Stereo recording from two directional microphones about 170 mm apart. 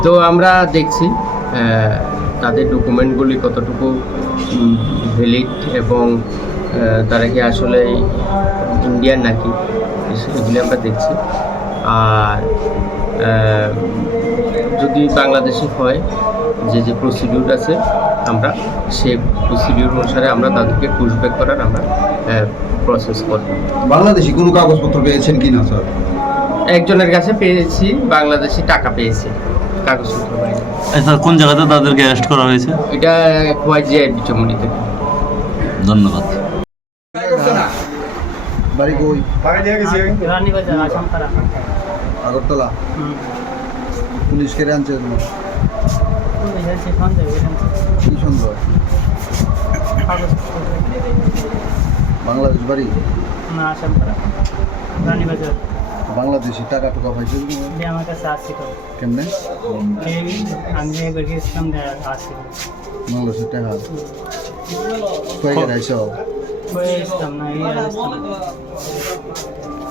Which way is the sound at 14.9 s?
5° left (ahead or behind).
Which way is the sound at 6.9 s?
Centre (ahead or behind).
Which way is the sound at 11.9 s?
5° left (ahead or behind).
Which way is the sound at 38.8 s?
45° right (ahead or behind).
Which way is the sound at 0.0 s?
Centre (ahead or behind).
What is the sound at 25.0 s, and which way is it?
A man's voice, 50° left (ahead or behind).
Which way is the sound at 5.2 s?
5° left (ahead or behind).